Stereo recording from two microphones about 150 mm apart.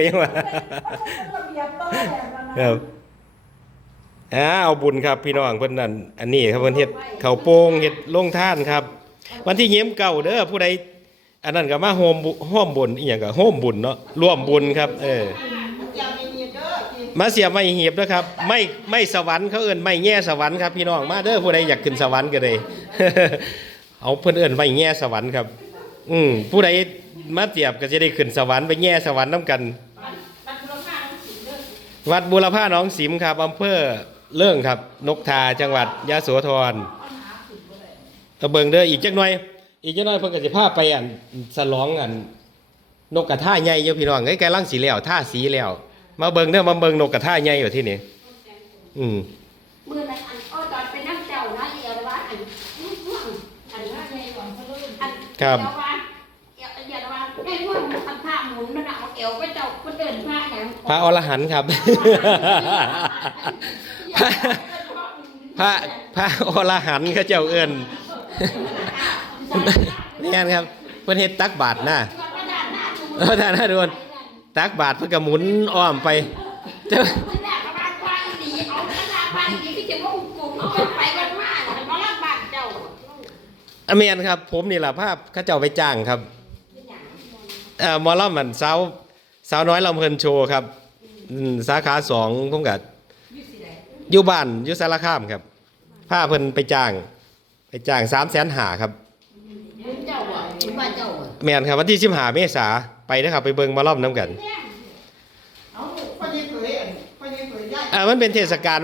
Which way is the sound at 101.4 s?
20° right (ahead or behind).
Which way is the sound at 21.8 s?
30° right (ahead or behind).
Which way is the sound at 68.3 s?
30° right (ahead or behind).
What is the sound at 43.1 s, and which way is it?
A man's voice, 45° right (ahead or behind).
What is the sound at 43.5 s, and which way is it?
A man's voice, 35° right (ahead or behind).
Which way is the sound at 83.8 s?
25° right (ahead or behind).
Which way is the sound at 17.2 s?
20° right (ahead or behind).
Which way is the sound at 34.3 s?
35° right (ahead or behind).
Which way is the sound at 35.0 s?
20° right (ahead or behind).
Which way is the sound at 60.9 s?
35° right (ahead or behind).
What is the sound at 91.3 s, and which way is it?
Speech, 5° right (ahead or behind).